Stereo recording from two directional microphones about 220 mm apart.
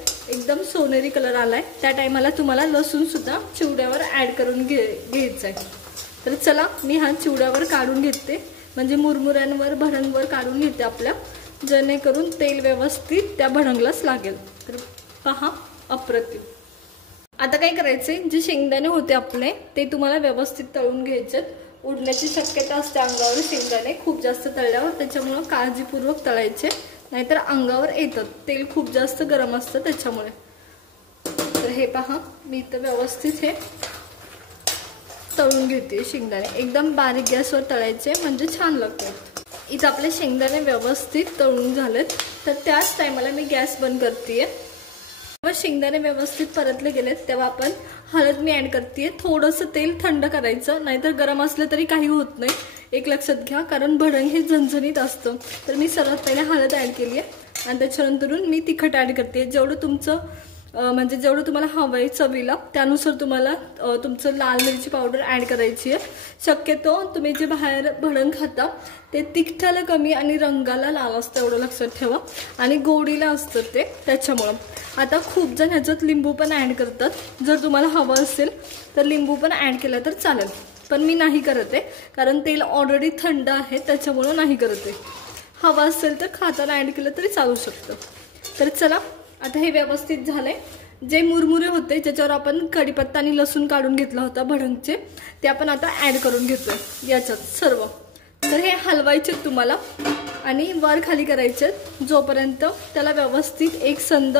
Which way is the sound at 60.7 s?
45° left (ahead or behind).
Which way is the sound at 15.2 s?
40° left (ahead or behind).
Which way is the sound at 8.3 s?
45° left (ahead or behind).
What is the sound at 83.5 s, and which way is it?
A woman's voice, 45° left (ahead or behind).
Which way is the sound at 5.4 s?
45° left (ahead or behind).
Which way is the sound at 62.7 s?
45° left (ahead or behind).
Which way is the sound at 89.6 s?
40° left (ahead or behind).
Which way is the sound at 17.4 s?
45° left (ahead or behind).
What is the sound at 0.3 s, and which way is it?
Stir, 45° left (ahead or behind).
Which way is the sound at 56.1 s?
45° left (ahead or behind).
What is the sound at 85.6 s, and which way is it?
A woman's voice, 45° left (ahead or behind).